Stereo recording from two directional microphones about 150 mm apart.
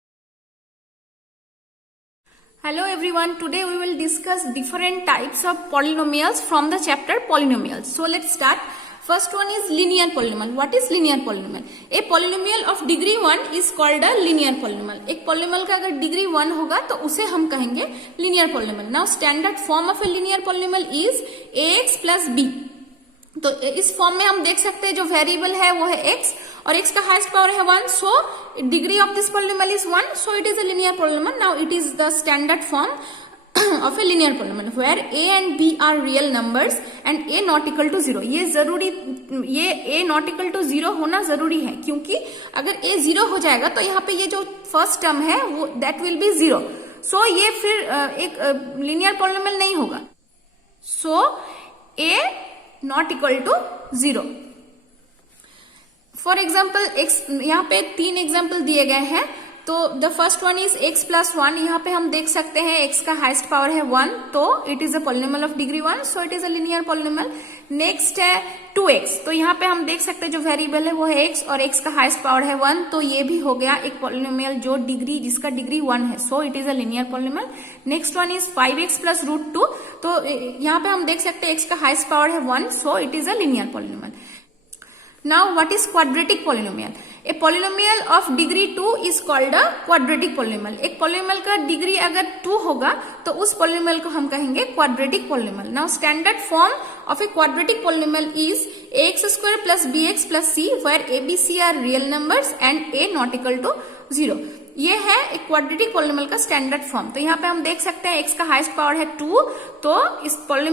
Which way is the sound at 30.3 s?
35° right (ahead or behind).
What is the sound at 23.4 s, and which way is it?
A woman's voice, 35° right (ahead or behind).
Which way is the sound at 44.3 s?
20° right (ahead or behind).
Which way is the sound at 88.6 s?
15° right (ahead or behind).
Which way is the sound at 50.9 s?
5° right (ahead or behind).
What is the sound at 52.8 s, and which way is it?
A woman's voice, 15° right (ahead or behind).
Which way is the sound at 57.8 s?
35° right (ahead or behind).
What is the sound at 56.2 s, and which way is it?
A woman's voice, 20° right (ahead or behind).